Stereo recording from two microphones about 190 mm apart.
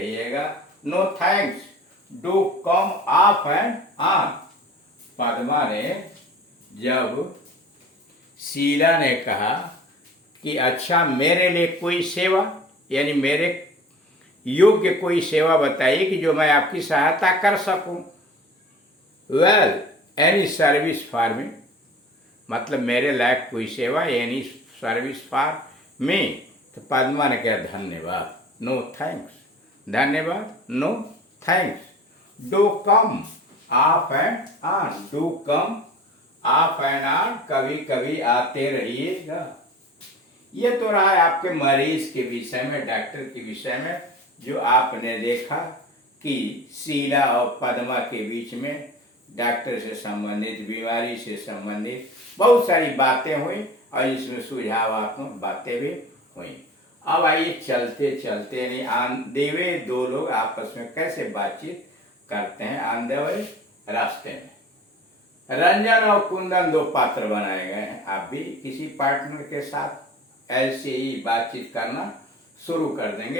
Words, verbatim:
No thanks, do come of and on. Padma ने जब शीला ने कहा कि अच्छा मेरे लिए कोई सेवा, यानी मेरे योग्य कोई सेवा बताइए कि जो मैं आपकी सहायता कर सकूं। Well any service for me, मतलब मेरे लायक कोई सेवा, एनी सर्विस फॉर मी। तो पद्मा ने कहा धन्यवाद, नो थैंक्स, धन्यवाद, no thanks. Do come of and on, do come of and on, कभी कभी आते रहिएगा। ये तो रहा है आपके मरीज के विषय में, डॉक्टर के विषय में, जो आपने देखा कि शीला और पद्मा के बीच में डॉक्टर से संबंधित, बीमारी से संबंधित बहुत सारी बातें हुई और इसमें सुझावात्मक बातें भी हुई। अब आइए चलते चलते नहीं आन देवे दो लोग आपस में कैसे बातचीत करते हैं आन द वे, रास्ते में। रंजन और कुंदन दो पात्र बनाए गए हैं। आप भी किसी पार्टनर के साथ ऐसे ही बातचीत करना शुरू कर देंगे।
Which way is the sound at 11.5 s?
5° left (ahead or behind).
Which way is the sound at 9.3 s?
45° left (ahead or behind).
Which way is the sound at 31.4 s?
15° left (ahead or behind).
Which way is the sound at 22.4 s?
Centre (ahead or behind).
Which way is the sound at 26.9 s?
20° left (ahead or behind).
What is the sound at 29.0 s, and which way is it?
Speech, 15° left (ahead or behind).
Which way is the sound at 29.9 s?
Centre (ahead or behind).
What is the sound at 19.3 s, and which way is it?
Speech, 25° left (ahead or behind).